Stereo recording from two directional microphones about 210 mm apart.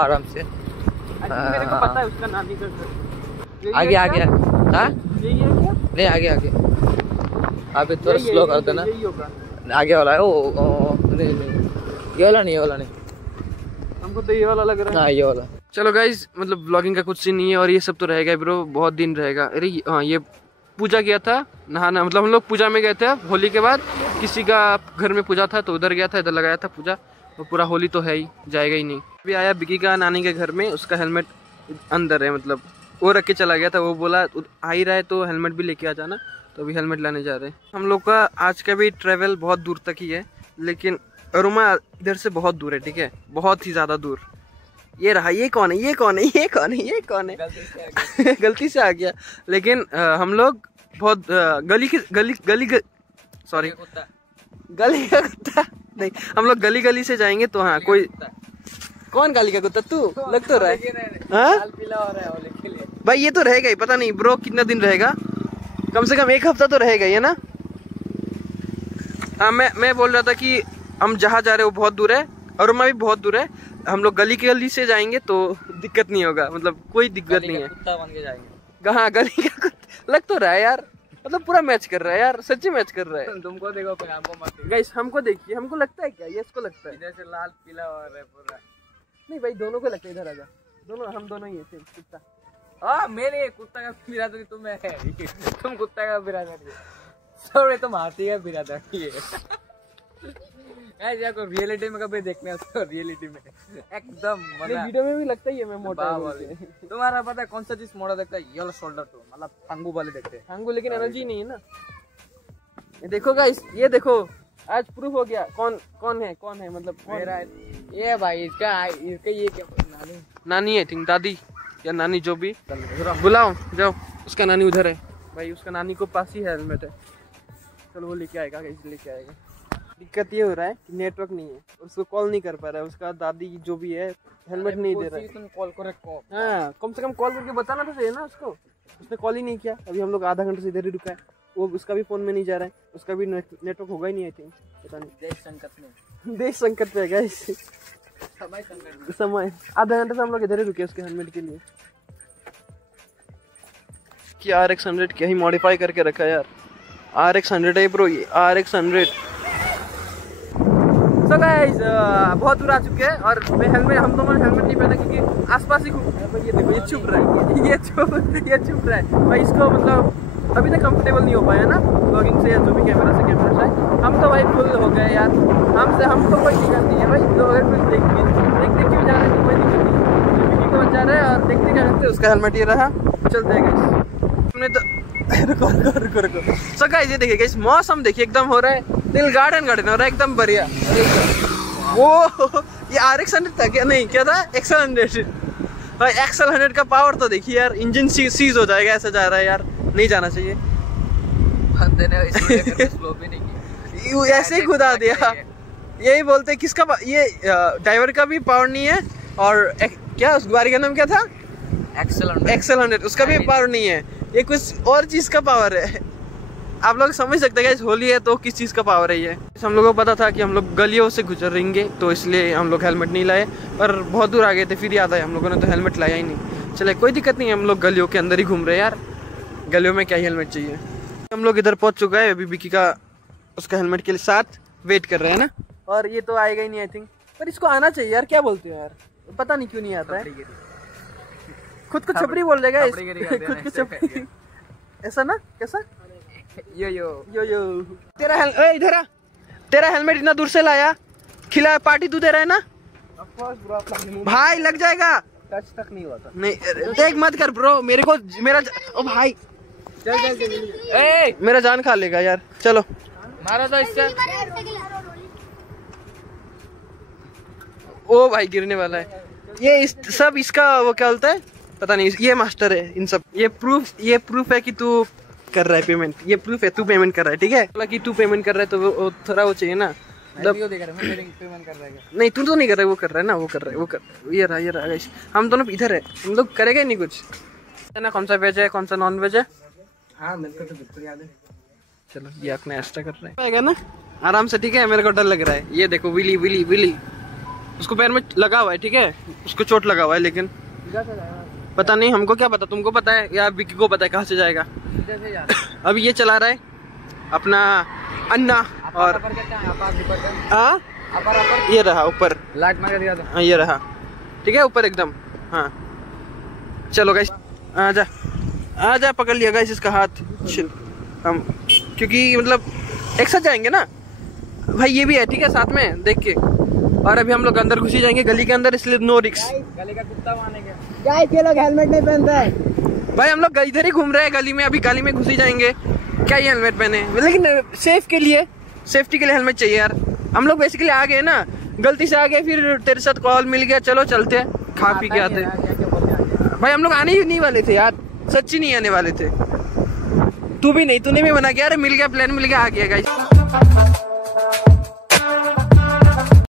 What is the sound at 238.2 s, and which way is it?
Speech, 30° right (ahead or behind).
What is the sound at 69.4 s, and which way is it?
Speech, 10° right (ahead or behind).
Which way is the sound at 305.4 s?
25° right (ahead or behind).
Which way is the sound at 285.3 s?
10° right (ahead or behind).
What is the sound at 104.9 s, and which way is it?
Speech, 25° left (ahead or behind).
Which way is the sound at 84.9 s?
5° right (ahead or behind).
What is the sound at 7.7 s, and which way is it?
Speech, 20° right (ahead or behind).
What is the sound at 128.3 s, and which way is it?
A man's voice, 5° right (ahead or behind).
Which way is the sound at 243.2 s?
20° right (ahead or behind).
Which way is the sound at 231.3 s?
5° right (ahead or behind).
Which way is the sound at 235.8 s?
15° right (ahead or behind).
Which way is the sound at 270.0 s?
10° right (ahead or behind).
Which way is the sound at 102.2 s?
15° left (ahead or behind).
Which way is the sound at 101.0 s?
25° right (ahead or behind).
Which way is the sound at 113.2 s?
20° left (ahead or behind).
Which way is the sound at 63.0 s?
20° right (ahead or behind).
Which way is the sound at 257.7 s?
35° right (ahead or behind).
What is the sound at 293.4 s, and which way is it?
Speech, 30° right (ahead or behind).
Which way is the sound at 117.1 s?
15° right (ahead or behind).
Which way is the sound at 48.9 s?
20° right (ahead or behind).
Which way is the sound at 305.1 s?
40° right (ahead or behind).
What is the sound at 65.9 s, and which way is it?
Speech, 15° right (ahead or behind).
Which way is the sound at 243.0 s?
5° right (ahead or behind).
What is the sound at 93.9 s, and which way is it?
Speech, 20° left (ahead or behind).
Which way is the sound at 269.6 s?
30° right (ahead or behind).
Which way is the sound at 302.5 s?
40° right (ahead or behind).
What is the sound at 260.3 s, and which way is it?
A man's voice, 60° right (ahead or behind).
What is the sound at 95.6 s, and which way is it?
Speech, centre (ahead or behind).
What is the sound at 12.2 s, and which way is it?
Speech, 30° right (ahead or behind).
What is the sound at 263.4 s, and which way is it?
Speech, 40° right (ahead or behind).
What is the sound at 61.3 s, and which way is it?
Speech, 20° right (ahead or behind).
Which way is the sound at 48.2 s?
5° left (ahead or behind).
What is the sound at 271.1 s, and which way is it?
Speech, 5° left (ahead or behind).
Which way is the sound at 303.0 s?
20° right (ahead or behind).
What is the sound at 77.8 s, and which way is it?
Speech, 30° left (ahead or behind).